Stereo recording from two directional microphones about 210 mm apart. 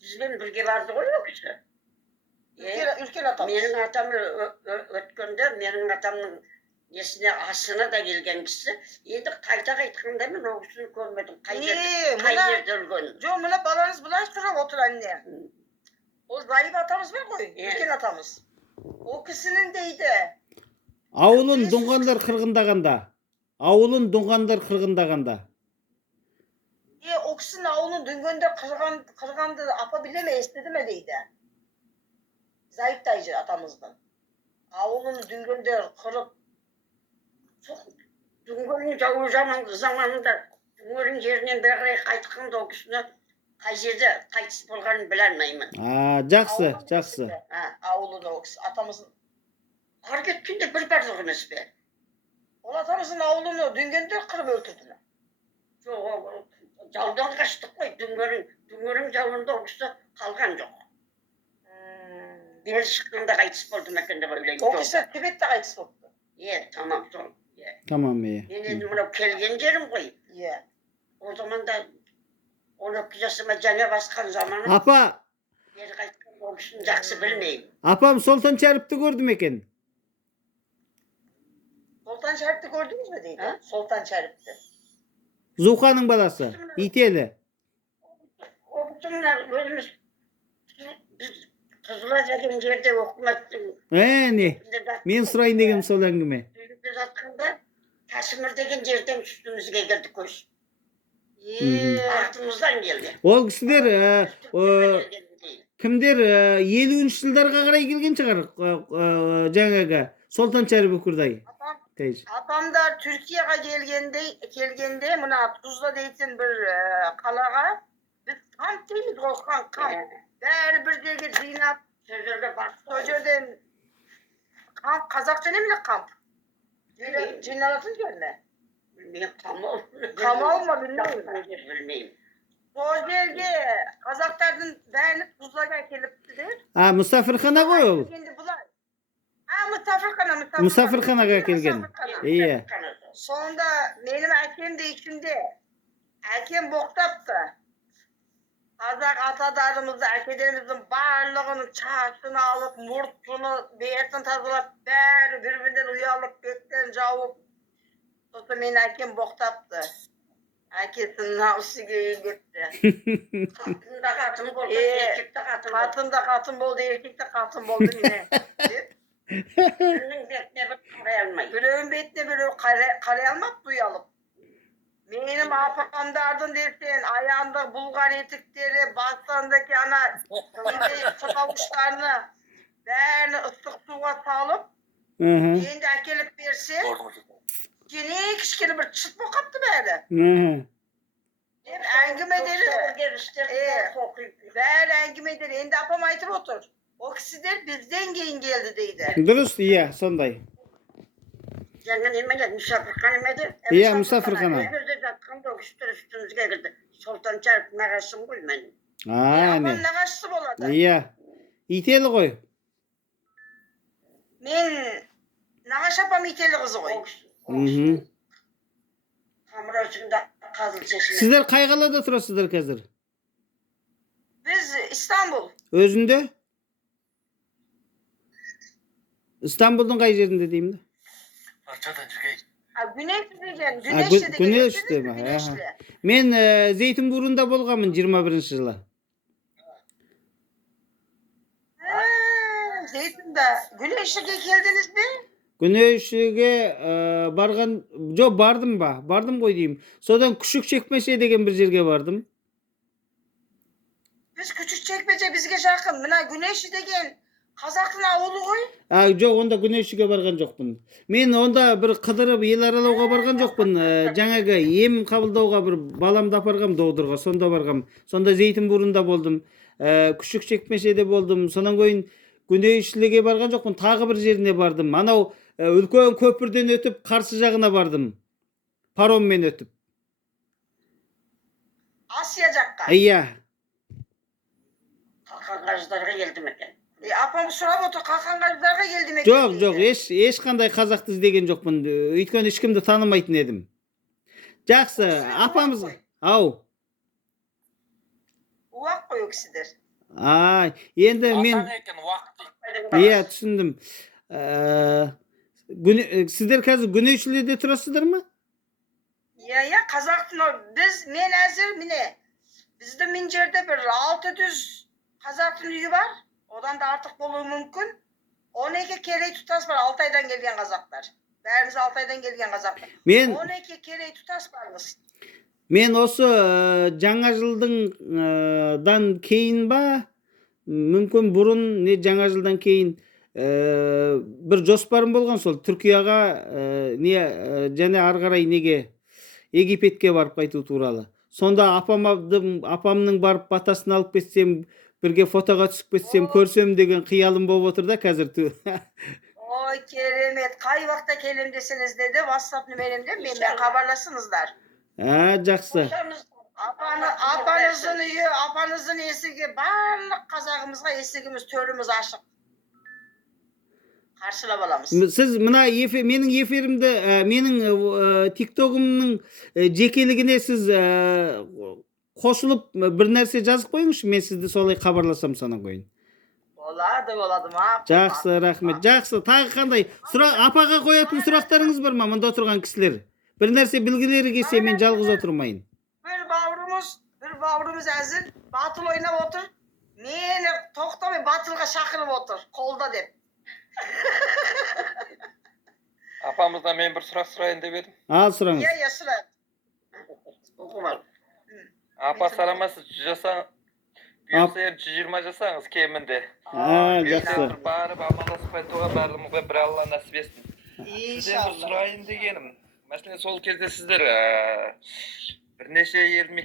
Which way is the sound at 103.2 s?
40° right (ahead or behind).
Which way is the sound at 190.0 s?
40° right (ahead or behind).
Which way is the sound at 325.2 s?
40° right (ahead or behind).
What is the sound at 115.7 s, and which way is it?
A woman's voice, 5° right (ahead or behind).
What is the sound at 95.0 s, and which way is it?
Speech, 40° right (ahead or behind).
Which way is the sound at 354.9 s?
35° right (ahead or behind).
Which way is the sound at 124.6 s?
10° right (ahead or behind).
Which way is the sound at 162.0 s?
5° right (ahead or behind).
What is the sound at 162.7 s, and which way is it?
Speech, 40° right (ahead or behind).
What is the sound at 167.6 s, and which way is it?
Speech, 40° right (ahead or behind).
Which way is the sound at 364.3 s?
5° right (ahead or behind).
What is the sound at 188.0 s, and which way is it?
A woman's voice, 5° right (ahead or behind).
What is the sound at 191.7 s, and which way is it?
A woman's voice, 5° right (ahead or behind).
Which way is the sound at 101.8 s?
5° right (ahead or behind).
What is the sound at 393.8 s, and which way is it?
Giggle, 5° right (ahead or behind).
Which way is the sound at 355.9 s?
5° right (ahead or behind).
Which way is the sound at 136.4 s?
40° right (ahead or behind).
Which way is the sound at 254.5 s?
Centre (ahead or behind).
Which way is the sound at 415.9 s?
35° right (ahead or behind).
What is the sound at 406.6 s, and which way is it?
Speech, 30° right (ahead or behind).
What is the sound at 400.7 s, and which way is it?
Speech, 5° right (ahead or behind).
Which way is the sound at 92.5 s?
5° right (ahead or behind).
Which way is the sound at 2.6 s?
5° right (ahead or behind).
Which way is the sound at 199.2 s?
40° right (ahead or behind).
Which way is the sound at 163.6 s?
10° right (ahead or behind).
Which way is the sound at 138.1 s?
10° right (ahead or behind).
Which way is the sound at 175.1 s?
10° right (ahead or behind).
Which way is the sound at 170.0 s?
10° right (ahead or behind).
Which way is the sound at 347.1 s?
40° right (ahead or behind).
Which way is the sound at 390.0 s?
5° right (ahead or behind).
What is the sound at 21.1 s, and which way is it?
A man's voice, 40° right (ahead or behind).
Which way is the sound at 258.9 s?
40° right (ahead or behind).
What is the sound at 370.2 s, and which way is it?
A man's voice, 40° right (ahead or behind).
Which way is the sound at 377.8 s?
40° right (ahead or behind).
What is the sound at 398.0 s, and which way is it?
Speech, 35° right (ahead or behind).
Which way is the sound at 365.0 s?
40° right (ahead or behind).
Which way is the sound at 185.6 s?
5° right (ahead or behind).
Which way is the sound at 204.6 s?
5° right (ahead or behind).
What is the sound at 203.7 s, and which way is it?
Speech, 40° right (ahead or behind).